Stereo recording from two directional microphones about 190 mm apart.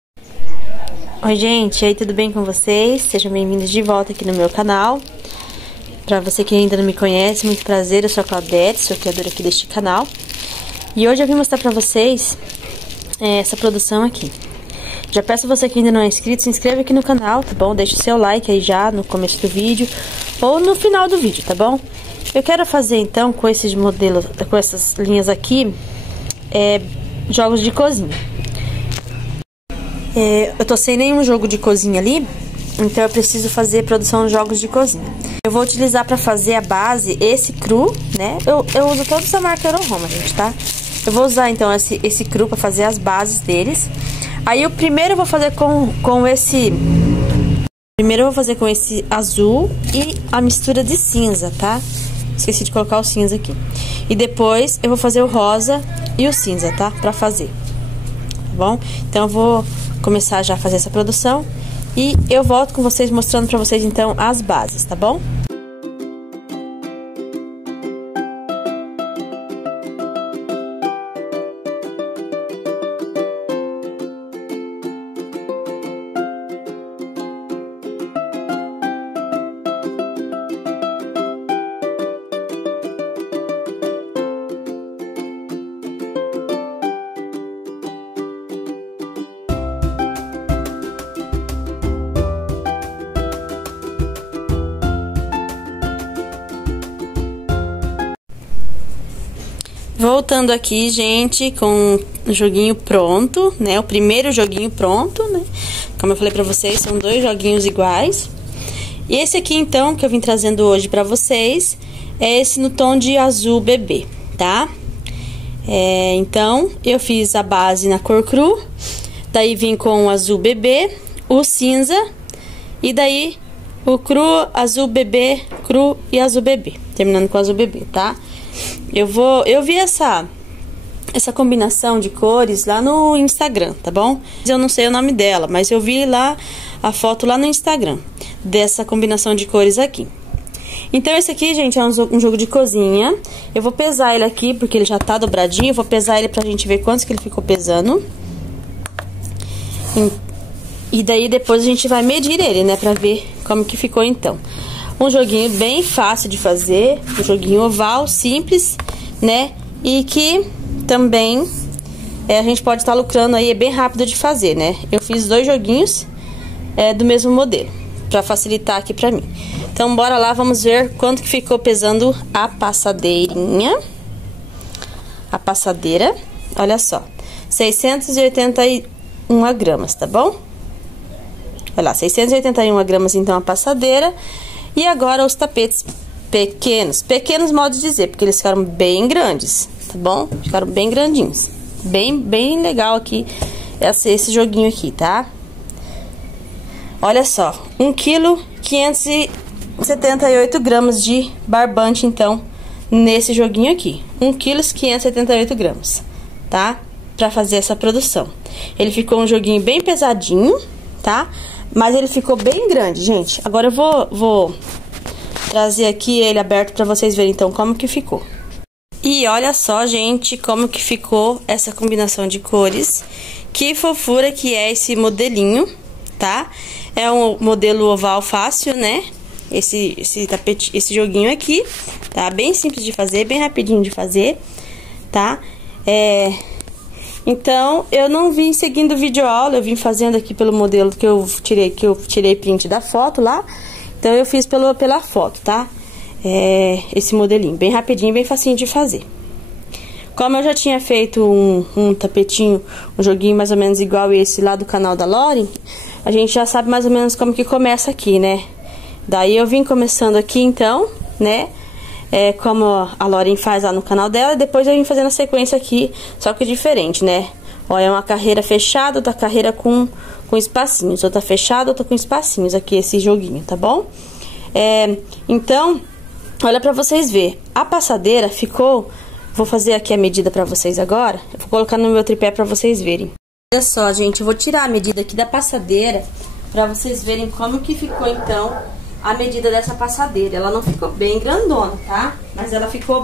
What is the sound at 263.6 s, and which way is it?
Speech, 5° left (ahead or behind).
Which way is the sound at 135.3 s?
Centre (ahead or behind).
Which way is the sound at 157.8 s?
Centre (ahead or behind).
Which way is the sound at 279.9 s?
5° left (ahead or behind).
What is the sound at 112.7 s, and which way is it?
A woman's voice, centre (ahead or behind).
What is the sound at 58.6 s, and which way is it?
Speech, centre (ahead or behind).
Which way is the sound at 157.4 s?
5° right (ahead or behind).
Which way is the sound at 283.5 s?
20° left (ahead or behind).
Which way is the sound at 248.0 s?
10° left (ahead or behind).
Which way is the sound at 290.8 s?
15° left (ahead or behind).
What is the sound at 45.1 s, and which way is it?
Speech, centre (ahead or behind).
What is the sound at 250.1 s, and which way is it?
Speech, 5° left (ahead or behind).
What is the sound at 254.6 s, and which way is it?
Speech, 15° left (ahead or behind).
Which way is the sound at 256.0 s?
5° left (ahead or behind).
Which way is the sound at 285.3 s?
40° left (ahead or behind).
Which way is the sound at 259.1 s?
Centre (ahead or behind).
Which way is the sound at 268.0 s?
35° left (ahead or behind).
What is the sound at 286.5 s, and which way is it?
Speech, 30° left (ahead or behind).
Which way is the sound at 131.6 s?
15° right (ahead or behind).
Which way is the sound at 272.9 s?
5° left (ahead or behind).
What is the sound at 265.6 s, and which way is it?
Speech, 35° left (ahead or behind).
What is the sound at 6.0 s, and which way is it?
A woman's voice, centre (ahead or behind).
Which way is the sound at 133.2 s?
Centre (ahead or behind).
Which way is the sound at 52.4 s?
5° left (ahead or behind).